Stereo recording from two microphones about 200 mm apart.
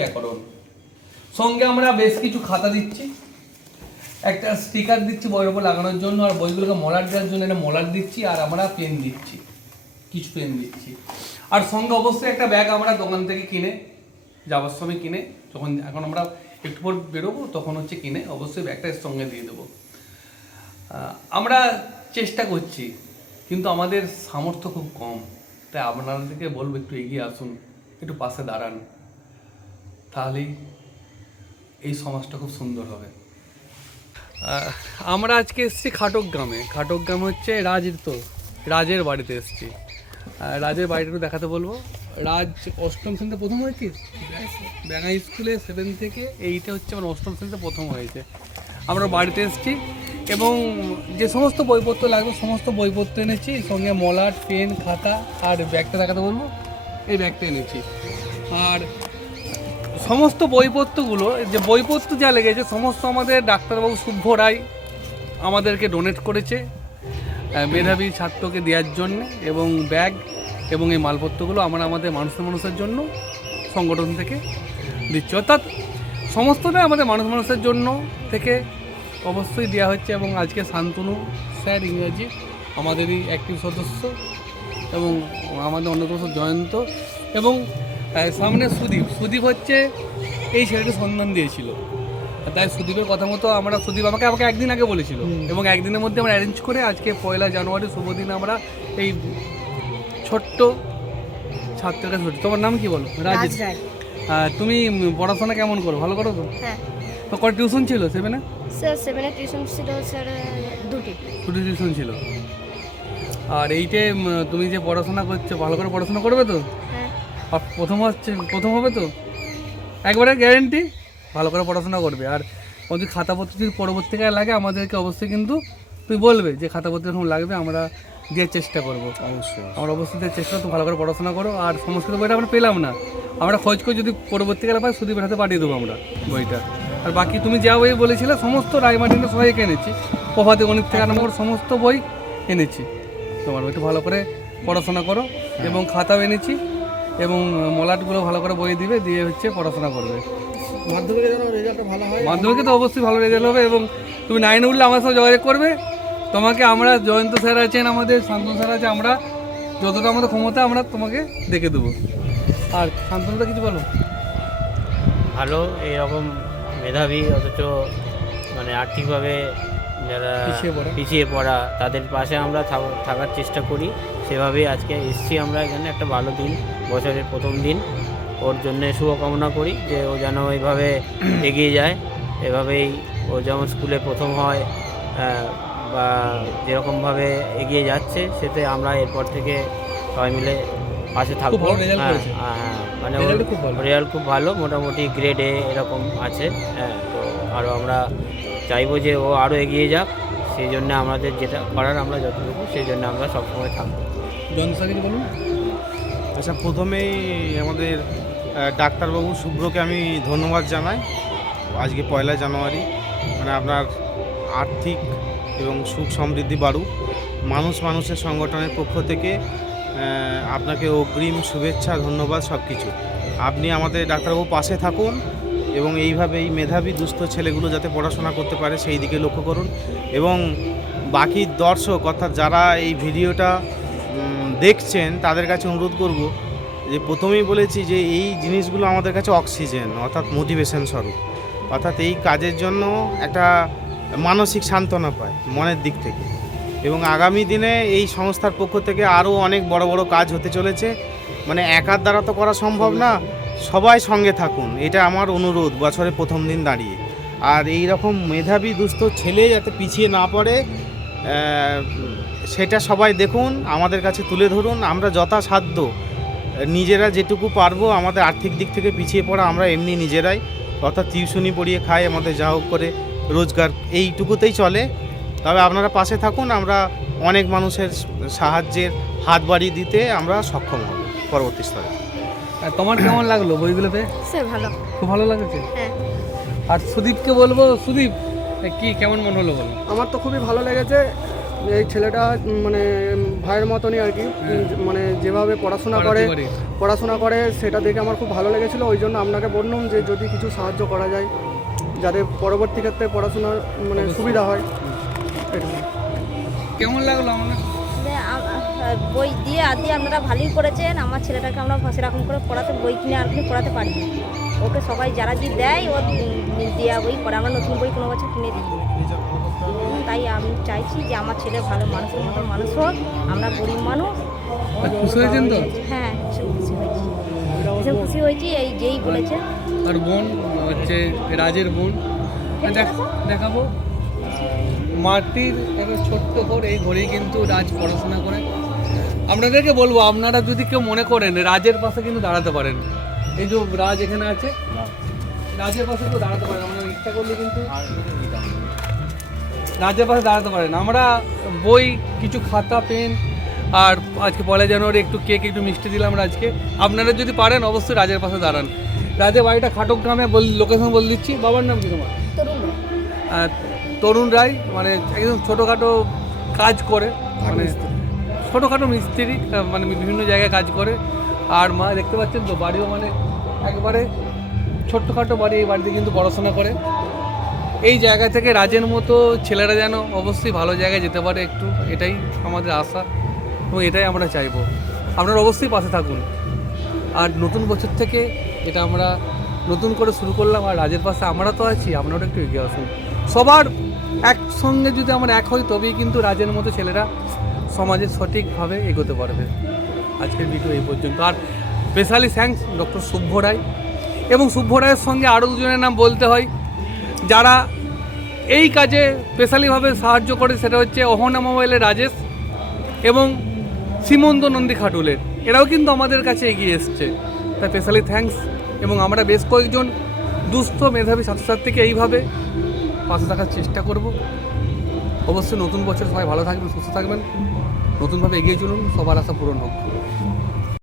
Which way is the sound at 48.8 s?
10° left (ahead or behind).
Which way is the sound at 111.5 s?
10° left (ahead or behind).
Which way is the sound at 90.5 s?
40° left (ahead or behind).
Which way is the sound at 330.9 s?
60° left (ahead or behind).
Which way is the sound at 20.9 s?
5° left (ahead or behind).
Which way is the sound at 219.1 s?
Centre (ahead or behind).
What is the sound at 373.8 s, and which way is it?
A man's voice, 15° right (ahead or behind).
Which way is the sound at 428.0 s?
20° left (ahead or behind).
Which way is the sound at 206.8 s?
5° left (ahead or behind).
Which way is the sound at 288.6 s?
60° left (ahead or behind).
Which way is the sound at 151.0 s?
40° right (ahead or behind).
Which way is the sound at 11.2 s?
10° left (ahead or behind).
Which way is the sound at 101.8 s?
10° left (ahead or behind).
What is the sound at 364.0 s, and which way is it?
Speech, 15° left (ahead or behind).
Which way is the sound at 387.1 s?
15° left (ahead or behind).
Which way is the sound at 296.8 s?
5° left (ahead or behind).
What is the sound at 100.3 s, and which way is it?
A woman's voice, 5° left (ahead or behind).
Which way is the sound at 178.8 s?
5° right (ahead or behind).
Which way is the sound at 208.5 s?
5° left (ahead or behind).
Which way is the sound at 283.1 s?
Centre (ahead or behind).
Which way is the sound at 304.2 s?
5° left (ahead or behind).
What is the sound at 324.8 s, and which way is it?
Speech, 55° left (ahead or behind).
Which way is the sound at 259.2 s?
30° left (ahead or behind).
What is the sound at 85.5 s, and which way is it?
Speech, 15° right (ahead or behind).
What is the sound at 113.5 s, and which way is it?
A man's voice, 10° left (ahead or behind).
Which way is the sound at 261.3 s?
5° left (ahead or behind).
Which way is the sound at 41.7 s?
30° right (ahead or behind).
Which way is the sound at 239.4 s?
Centre (ahead or behind).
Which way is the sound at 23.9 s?
5° left (ahead or behind).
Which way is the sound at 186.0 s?
10° right (ahead or behind).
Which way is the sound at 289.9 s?
5° left (ahead or behind).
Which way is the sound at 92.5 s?
30° left (ahead or behind).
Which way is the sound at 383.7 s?
10° left (ahead or behind).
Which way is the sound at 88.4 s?
50° left (ahead or behind).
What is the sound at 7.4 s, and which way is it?
Speech, 40° left (ahead or behind).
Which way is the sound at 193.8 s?
5° right (ahead or behind).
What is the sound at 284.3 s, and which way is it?
Speech, centre (ahead or behind).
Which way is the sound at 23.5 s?
5° left (ahead or behind).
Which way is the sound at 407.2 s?
10° left (ahead or behind).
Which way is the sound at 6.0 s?
30° left (ahead or behind).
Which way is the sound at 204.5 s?
35° left (ahead or behind).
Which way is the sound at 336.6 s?
60° right (ahead or behind).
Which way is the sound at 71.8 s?
10° left (ahead or behind).